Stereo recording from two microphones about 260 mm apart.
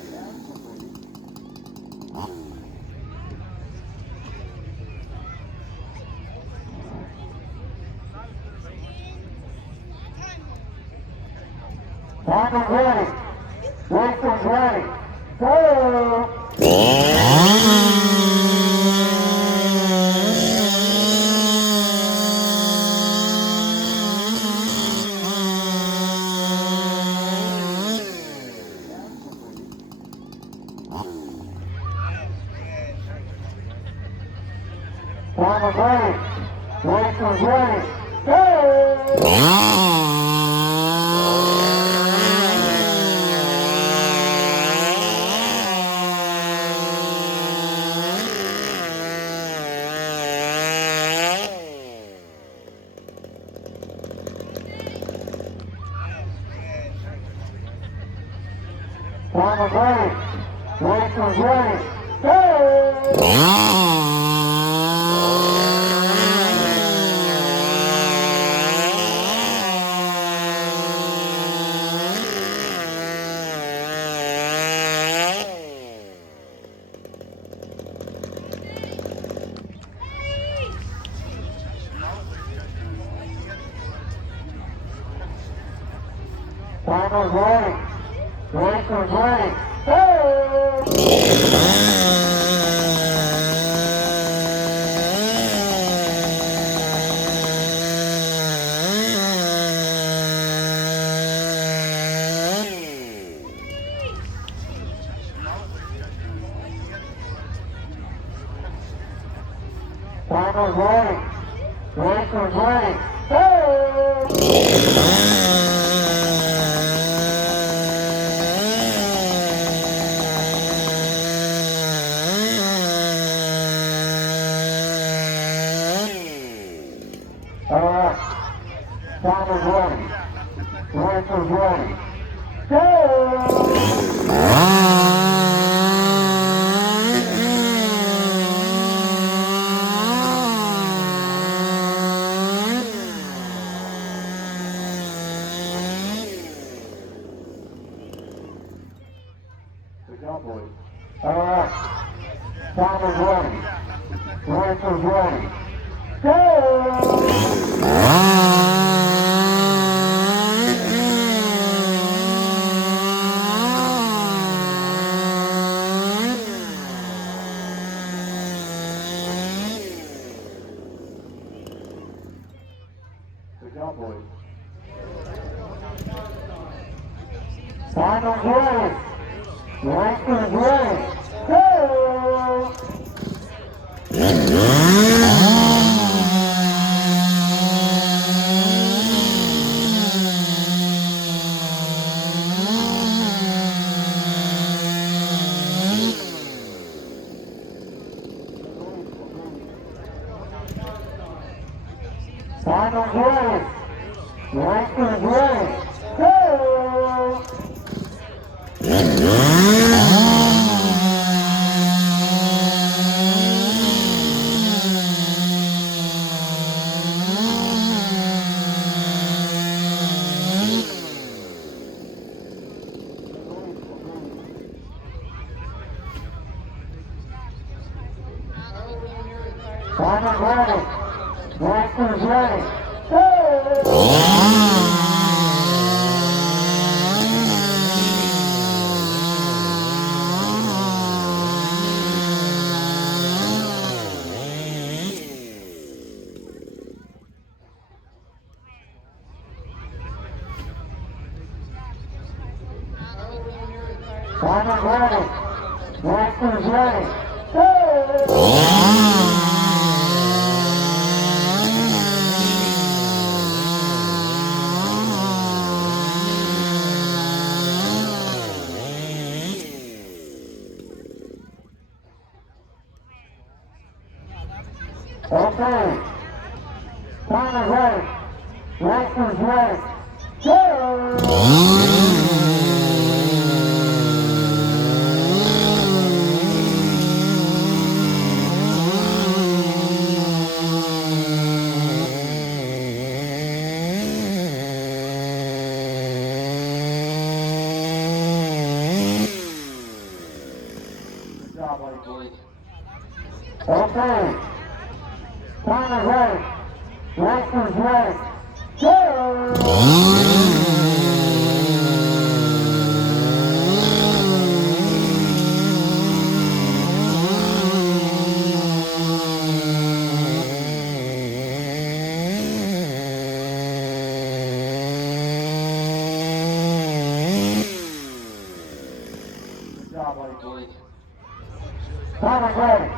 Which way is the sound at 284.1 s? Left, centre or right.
Centre.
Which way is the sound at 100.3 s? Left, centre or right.
Centre.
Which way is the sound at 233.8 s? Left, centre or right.
Centre.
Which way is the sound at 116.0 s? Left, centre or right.
Centre.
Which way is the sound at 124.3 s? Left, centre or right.
Left.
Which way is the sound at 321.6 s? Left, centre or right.
Centre.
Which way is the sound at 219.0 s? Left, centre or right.
Centre.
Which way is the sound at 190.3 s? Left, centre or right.
Centre.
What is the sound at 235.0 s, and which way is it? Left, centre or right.
Chainsaw, centre.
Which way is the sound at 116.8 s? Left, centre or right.
Left.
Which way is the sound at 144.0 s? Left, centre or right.
Centre.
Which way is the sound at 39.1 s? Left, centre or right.
Centre.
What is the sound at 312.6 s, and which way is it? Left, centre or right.
Vehicle, centre.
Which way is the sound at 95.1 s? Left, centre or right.
Centre.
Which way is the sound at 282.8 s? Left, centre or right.
Centre.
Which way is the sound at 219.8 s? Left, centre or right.
Centre.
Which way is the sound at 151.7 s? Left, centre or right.
Centre.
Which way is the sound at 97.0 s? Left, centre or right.
Left.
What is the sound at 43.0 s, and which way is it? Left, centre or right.
Chainsaw, centre.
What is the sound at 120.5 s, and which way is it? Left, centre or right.
Chainsaw, left.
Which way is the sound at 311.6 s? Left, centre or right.
Centre.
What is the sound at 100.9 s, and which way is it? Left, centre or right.
Chainsaw, left.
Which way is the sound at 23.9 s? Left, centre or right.
Centre.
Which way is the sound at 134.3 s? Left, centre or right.
Centre.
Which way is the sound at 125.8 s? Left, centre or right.
Centre.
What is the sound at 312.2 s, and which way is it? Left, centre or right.
Music, centre.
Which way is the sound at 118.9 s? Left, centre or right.
Centre.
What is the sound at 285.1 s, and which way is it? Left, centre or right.
Chainsaw, centre.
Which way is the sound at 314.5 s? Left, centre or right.
Centre.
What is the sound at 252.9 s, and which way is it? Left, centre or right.
Vehicle, centre.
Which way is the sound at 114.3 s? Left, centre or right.
Centre.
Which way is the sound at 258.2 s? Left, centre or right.
Centre.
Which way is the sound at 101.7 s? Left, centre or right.
Centre.